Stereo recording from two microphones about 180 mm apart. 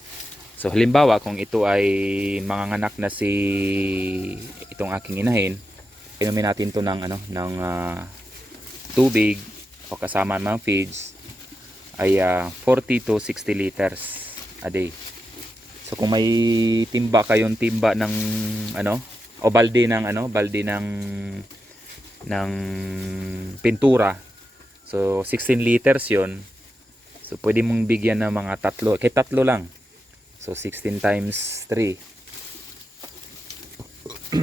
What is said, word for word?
So halimbawa kung ito ay manganganak na si itong aking inahin, inumin natin to ng ano ng uh, tubig o kasama ng feeds ay uh, forty to sixty liters a day. So kung may timba kayong timba ng ano o balde ng ano balde ng ng pintura, so sixteen liters yon. So pwede mong bigyan ng mga tatlo, kahit tatlo lang. So sixteen times three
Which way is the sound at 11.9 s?
10° right (ahead or behind).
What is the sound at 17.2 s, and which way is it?
Speech, 15° right (ahead or behind).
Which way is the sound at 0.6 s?
5° left (ahead or behind).